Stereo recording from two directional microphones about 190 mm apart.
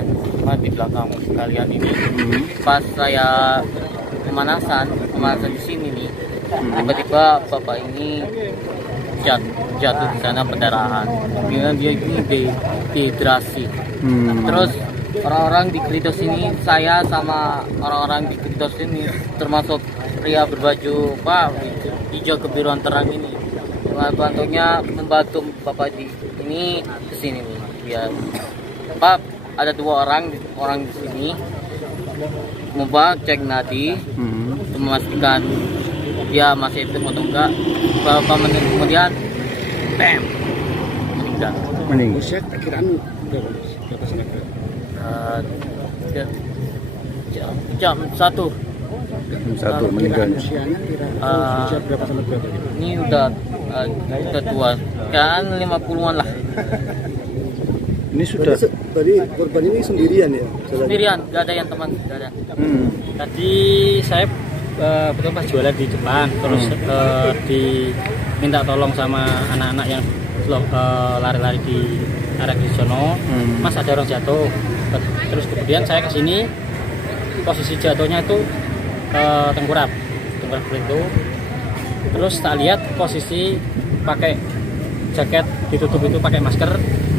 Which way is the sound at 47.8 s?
10° left (ahead or behind).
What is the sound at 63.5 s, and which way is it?
Speech, 35° left (ahead or behind).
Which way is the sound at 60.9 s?
5° left (ahead or behind).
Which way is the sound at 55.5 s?
10° left (ahead or behind).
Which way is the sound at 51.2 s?
10° left (ahead or behind).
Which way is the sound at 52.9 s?
Centre (ahead or behind).